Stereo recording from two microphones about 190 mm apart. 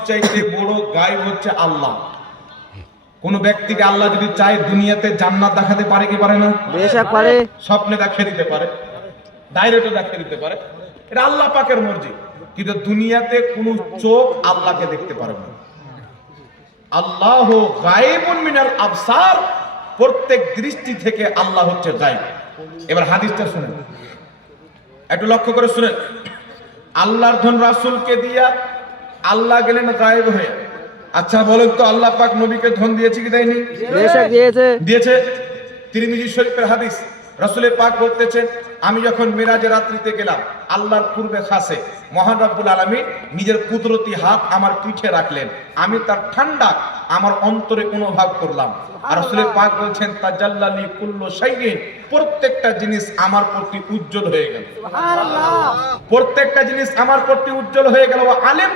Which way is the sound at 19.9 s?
65° right (ahead or behind).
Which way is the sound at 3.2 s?
65° right (ahead or behind).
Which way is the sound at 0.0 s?
70° right (ahead or behind).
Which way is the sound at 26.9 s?
65° right (ahead or behind).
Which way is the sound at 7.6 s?
70° right (ahead or behind).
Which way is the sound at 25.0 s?
65° right (ahead or behind).